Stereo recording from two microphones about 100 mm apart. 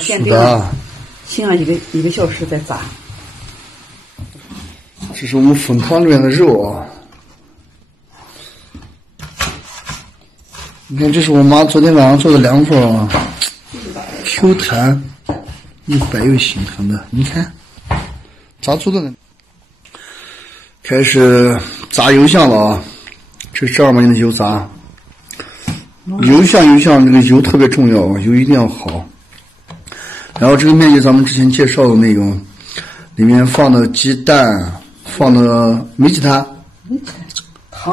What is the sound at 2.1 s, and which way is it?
Speech, 30° right (ahead or behind).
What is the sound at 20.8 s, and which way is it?
Speech, 20° left (ahead or behind).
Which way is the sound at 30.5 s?
15° left (ahead or behind).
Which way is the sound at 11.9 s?
10° right (ahead or behind).